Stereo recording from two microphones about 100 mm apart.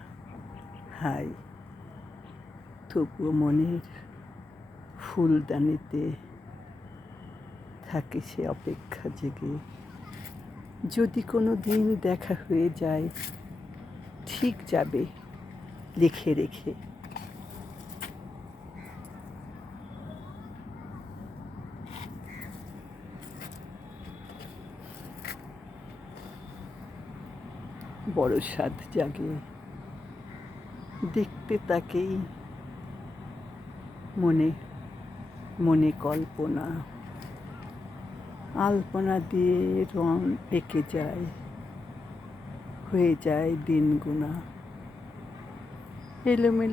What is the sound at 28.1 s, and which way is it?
Speech, 15° right (ahead or behind).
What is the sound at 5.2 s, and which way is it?
Speech, 5° left (ahead or behind).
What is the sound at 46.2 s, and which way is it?
Speech, 10° left (ahead or behind).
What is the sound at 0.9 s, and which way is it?
Speech, 5° left (ahead or behind).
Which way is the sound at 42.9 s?
15° left (ahead or behind).